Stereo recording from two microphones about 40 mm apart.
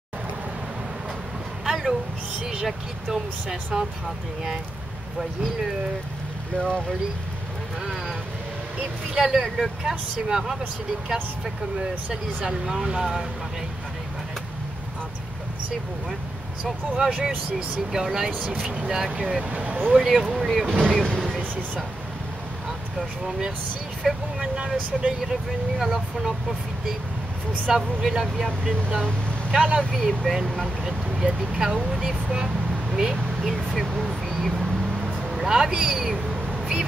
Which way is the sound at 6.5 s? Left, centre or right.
Left.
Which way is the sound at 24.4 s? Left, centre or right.
Right.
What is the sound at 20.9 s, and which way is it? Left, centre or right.
Speech, centre.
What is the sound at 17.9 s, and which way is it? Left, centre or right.
Speech, centre.